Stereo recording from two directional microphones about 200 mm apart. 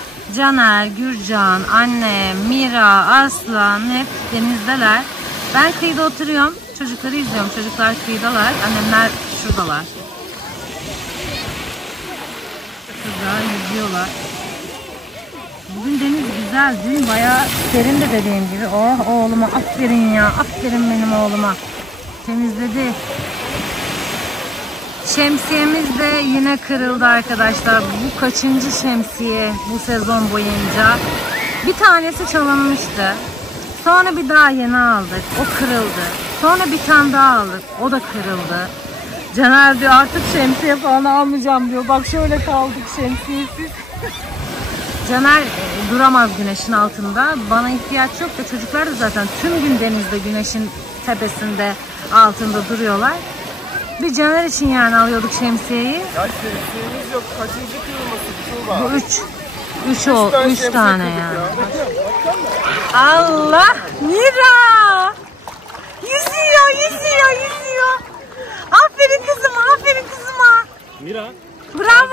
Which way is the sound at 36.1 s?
Centre (ahead or behind).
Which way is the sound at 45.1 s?
Centre (ahead or behind).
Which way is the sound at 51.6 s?
5° right (ahead or behind).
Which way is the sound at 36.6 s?
Centre (ahead or behind).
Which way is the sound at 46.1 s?
10° right (ahead or behind).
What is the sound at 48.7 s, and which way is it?
Speech, centre (ahead or behind).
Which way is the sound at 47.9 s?
15° right (ahead or behind).